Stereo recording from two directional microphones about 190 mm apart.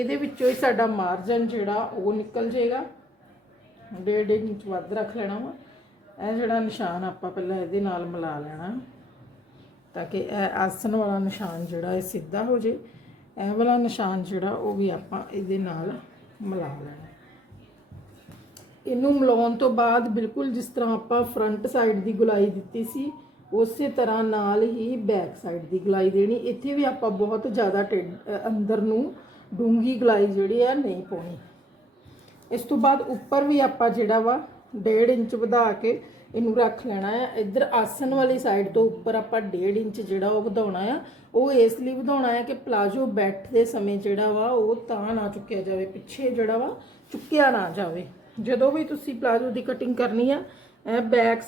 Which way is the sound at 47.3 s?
15° left (ahead or behind).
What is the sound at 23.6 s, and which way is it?
A woman's voice, 30° left (ahead or behind).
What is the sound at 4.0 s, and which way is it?
Speech, 25° left (ahead or behind).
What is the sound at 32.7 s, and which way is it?
Speech, 25° left (ahead or behind).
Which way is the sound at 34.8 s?
20° left (ahead or behind).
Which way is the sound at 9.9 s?
25° left (ahead or behind).